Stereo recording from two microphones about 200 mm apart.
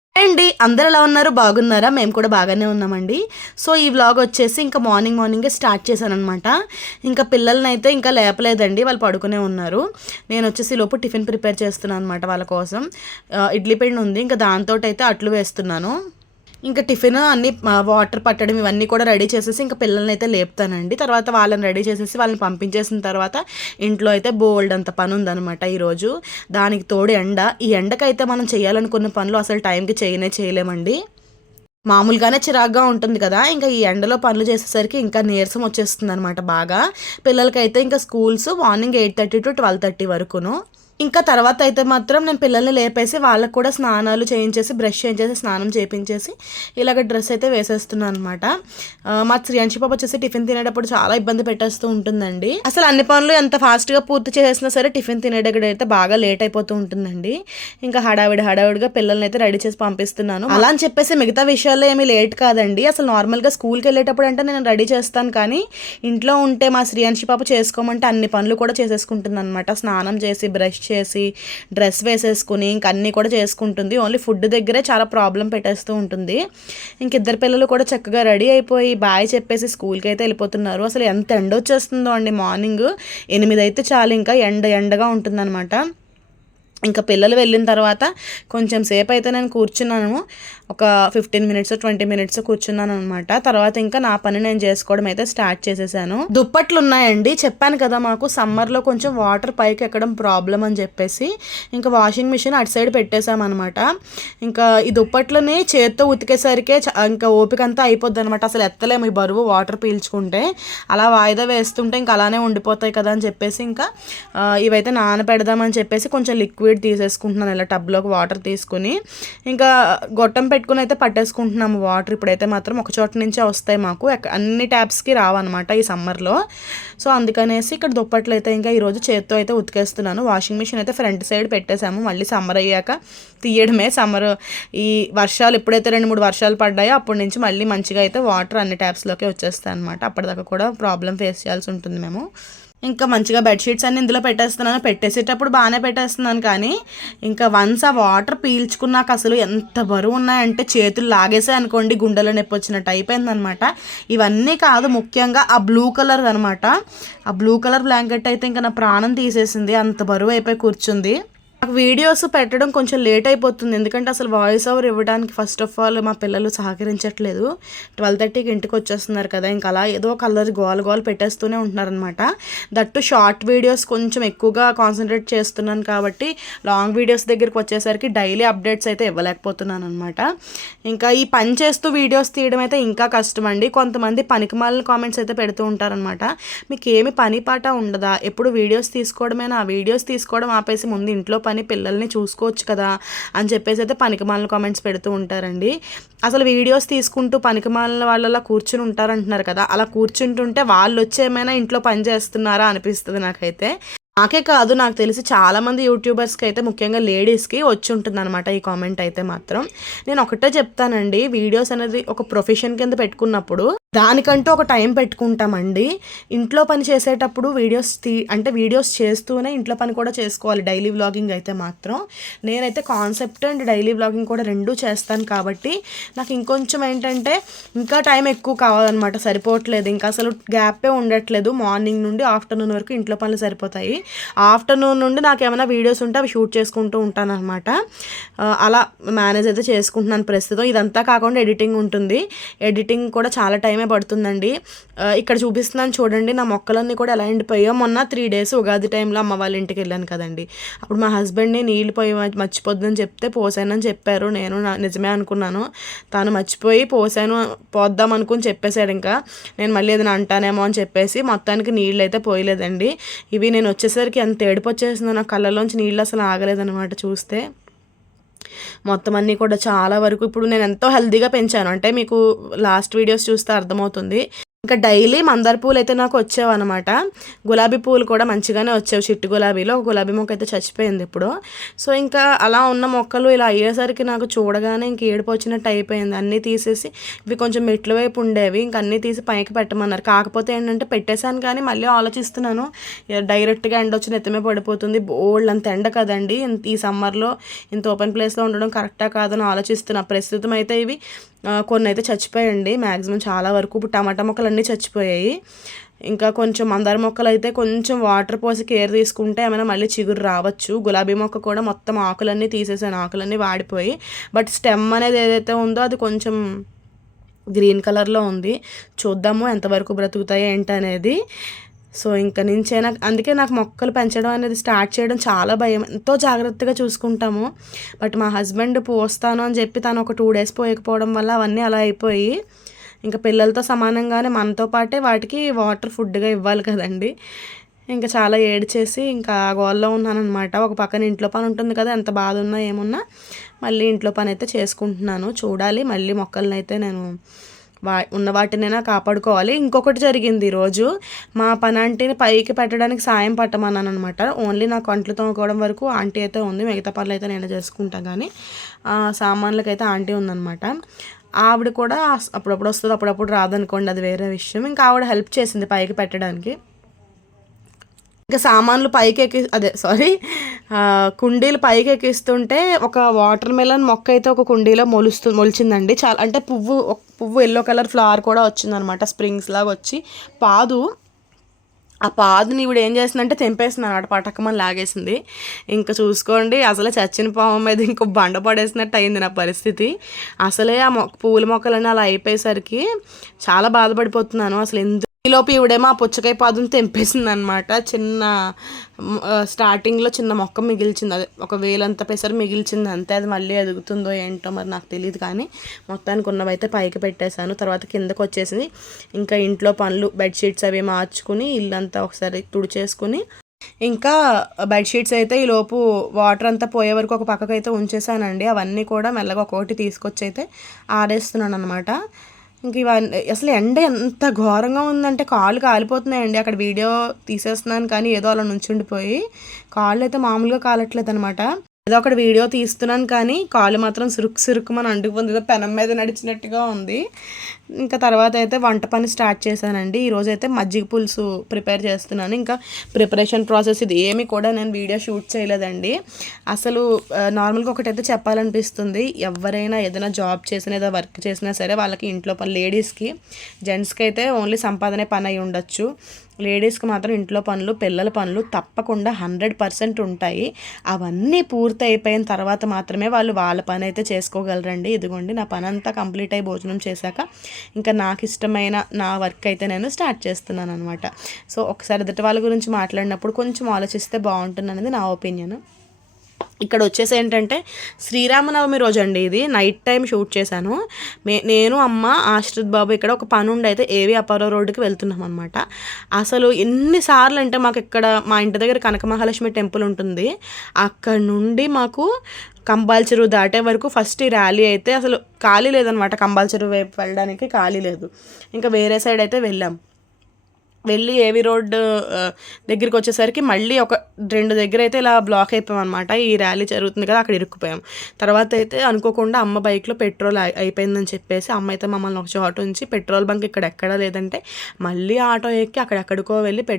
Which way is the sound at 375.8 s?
35° left (ahead or behind).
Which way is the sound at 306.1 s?
10° left (ahead or behind).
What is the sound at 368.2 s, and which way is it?
A woman's voice, 15° left (ahead or behind).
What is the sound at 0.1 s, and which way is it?
Speech, 10° left (ahead or behind).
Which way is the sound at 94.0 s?
10° left (ahead or behind).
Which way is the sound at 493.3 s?
5° left (ahead or behind).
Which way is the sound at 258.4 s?
5° left (ahead or behind).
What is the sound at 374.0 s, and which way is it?
Speech, 45° left (ahead or behind).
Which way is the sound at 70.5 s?
10° left (ahead or behind).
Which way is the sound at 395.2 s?
20° left (ahead or behind).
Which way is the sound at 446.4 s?
10° left (ahead or behind).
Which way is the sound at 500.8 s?
10° left (ahead or behind).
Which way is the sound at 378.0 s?
25° left (ahead or behind).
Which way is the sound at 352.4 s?
10° left (ahead or behind).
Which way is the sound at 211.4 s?
10° left (ahead or behind).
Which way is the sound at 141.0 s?
10° left (ahead or behind).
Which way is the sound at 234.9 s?
Centre (ahead or behind).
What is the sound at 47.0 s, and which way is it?
Speech, 15° left (ahead or behind).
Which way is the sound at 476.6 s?
10° left (ahead or behind).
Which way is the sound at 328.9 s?
10° left (ahead or behind).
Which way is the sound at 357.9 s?
20° left (ahead or behind).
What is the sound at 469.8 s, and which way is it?
A woman's voice, 5° left (ahead or behind).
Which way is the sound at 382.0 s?
5° left (ahead or behind).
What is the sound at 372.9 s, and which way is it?
Speech, 30° left (ahead or behind).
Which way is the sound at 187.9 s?
10° left (ahead or behind).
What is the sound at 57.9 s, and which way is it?
Speech, 10° left (ahead or behind).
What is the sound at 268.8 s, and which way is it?
Speech, 10° left (ahead or behind).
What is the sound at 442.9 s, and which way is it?
Speech, 10° right (ahead or behind).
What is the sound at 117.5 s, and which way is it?
Speech, 10° left (ahead or behind).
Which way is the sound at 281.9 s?
10° left (ahead or behind).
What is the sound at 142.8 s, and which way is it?
Speech, 10° left (ahead or behind).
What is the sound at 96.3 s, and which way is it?
Speech, 20° left (ahead or behind).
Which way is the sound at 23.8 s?
Centre (ahead or behind).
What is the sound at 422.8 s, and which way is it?
Speech, 10° left (ahead or behind).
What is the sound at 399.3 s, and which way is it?
Speech, 25° left (ahead or behind).